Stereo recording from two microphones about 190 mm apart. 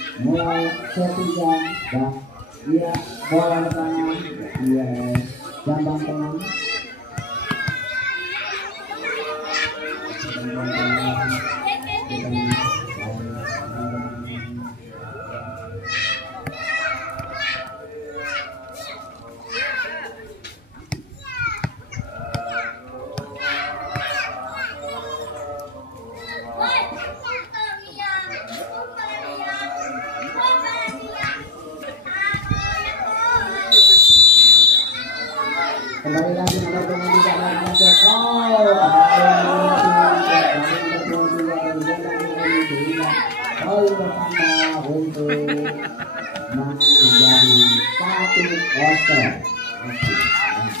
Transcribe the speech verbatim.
mau setting dan dia bola pertama dia jambang tengah kembali lagi nomor pemain tiga lagi oh poin pertama untuk menjadi satu kosong.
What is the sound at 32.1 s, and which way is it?
Children playing, 55° left (ahead or behind).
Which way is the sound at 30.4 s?
65° left (ahead or behind).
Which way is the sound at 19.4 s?
60° left (ahead or behind).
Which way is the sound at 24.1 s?
65° left (ahead or behind).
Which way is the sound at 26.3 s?
60° left (ahead or behind).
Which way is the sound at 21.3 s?
60° left (ahead or behind).